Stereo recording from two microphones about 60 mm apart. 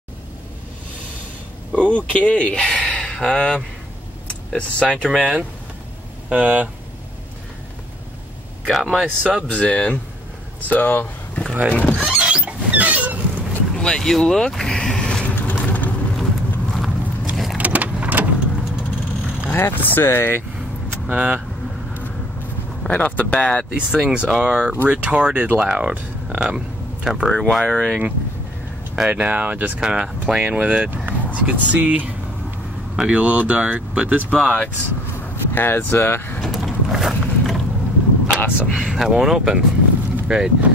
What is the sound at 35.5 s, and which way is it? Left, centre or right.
Speech, left.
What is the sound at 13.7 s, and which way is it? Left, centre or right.
Speech, centre.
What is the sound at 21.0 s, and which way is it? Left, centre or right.
Speech, right.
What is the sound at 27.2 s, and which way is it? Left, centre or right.
Speech, centre.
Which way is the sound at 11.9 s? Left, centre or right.
Centre.